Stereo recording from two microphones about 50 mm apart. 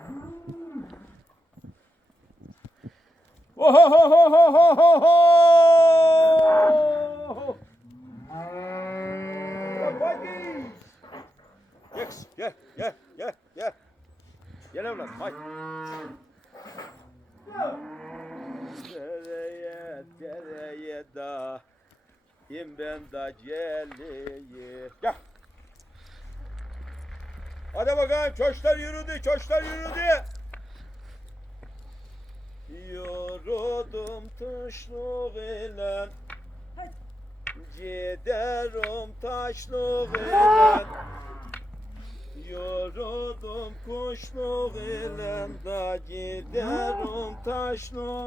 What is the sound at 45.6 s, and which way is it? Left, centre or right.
Music, left.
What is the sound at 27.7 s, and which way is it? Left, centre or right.
A man's voice, left.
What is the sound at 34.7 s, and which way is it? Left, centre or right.
Mantra, left.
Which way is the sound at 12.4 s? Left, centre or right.
Left.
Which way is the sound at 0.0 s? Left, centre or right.
Left.